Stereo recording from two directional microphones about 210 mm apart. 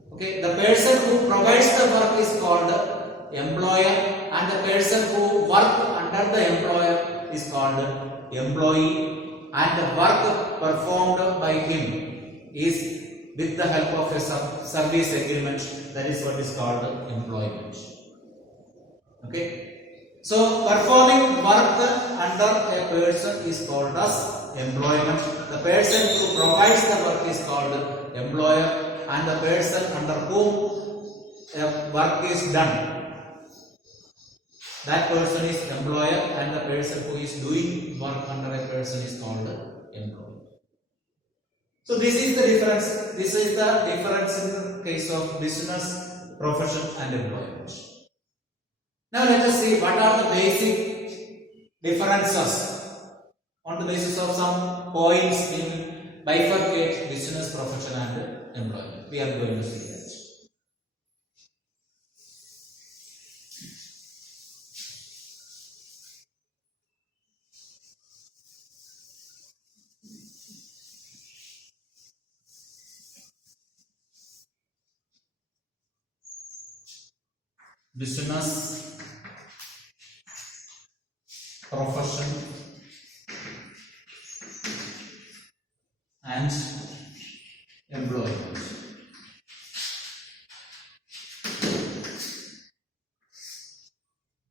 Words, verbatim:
Okay, the person who provides the work is called employer, and the person who work under the employer is called employee, and the work performed by him is with the help of a service agreement. That is what is called employment. Okay, so performing work under a person is called as employment. The person who provides the work is called employer, and the person under whom a work is done, that person is employer, and the person who is doing work under a person is called employee. So this is the difference. This is the difference in the case of business, profession and employment. Now let us see what are the basic differences on the basis of some points in bifurcate business, profession and employment. We are going to see that. Business, profession and employment.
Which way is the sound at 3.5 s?
15° right (ahead or behind).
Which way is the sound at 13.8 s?
Centre (ahead or behind).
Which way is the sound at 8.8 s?
Centre (ahead or behind).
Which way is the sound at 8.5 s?
15° right (ahead or behind).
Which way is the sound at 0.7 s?
Centre (ahead or behind).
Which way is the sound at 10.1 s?
Centre (ahead or behind).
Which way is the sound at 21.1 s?
Centre (ahead or behind).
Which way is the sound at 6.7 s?
15° right (ahead or behind).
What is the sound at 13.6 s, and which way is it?
Speech, 15° right (ahead or behind).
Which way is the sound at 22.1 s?
15° right (ahead or behind).